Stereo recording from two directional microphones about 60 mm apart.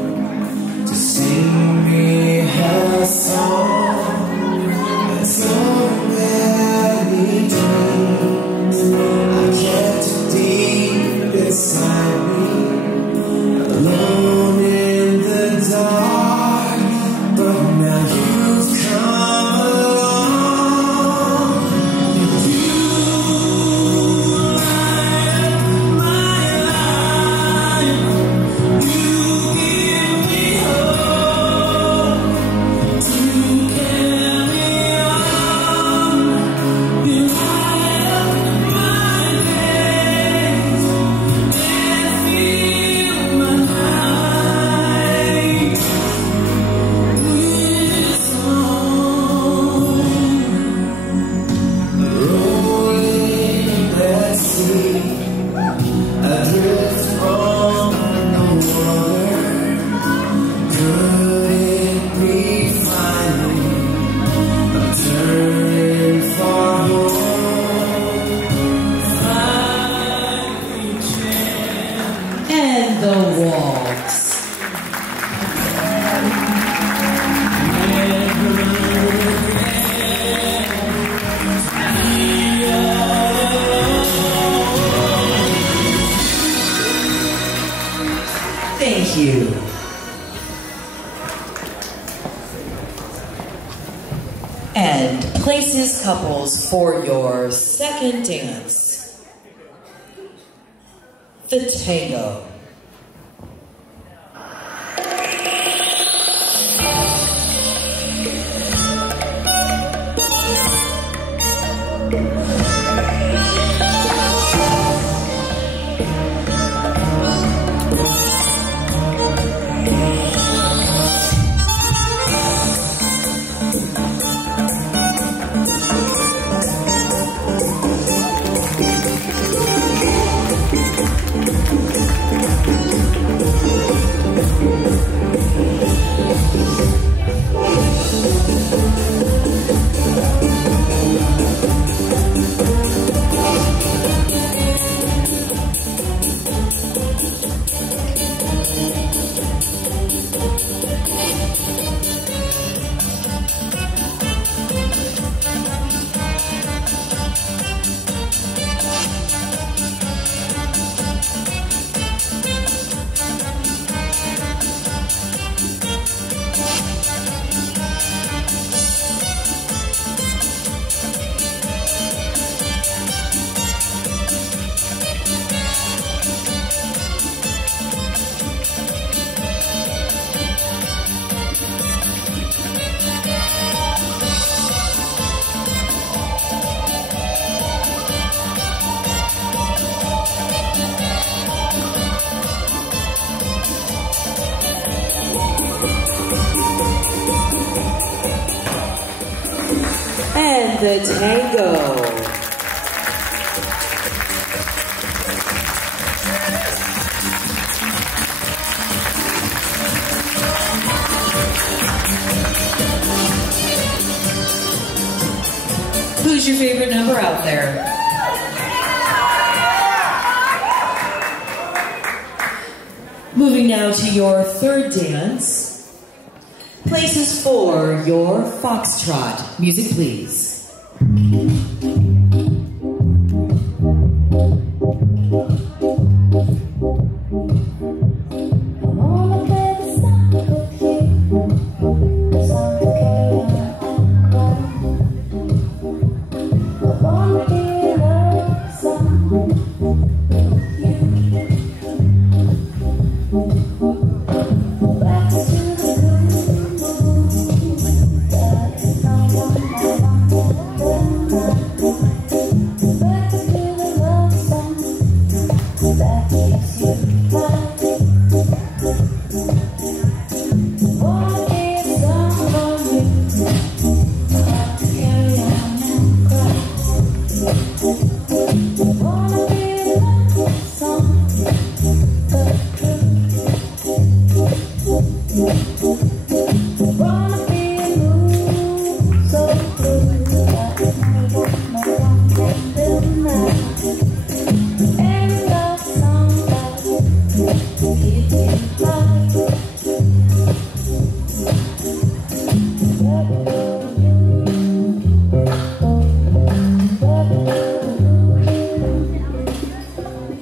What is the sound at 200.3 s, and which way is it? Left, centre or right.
Music, right.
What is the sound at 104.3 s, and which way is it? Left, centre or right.
Rub, right.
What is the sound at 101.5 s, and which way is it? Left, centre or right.
Speech, right.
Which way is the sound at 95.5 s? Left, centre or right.
Right.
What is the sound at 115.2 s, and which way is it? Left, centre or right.
Music, right.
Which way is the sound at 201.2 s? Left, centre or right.
Right.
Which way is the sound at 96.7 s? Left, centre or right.
Right.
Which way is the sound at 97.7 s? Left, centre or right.
Centre.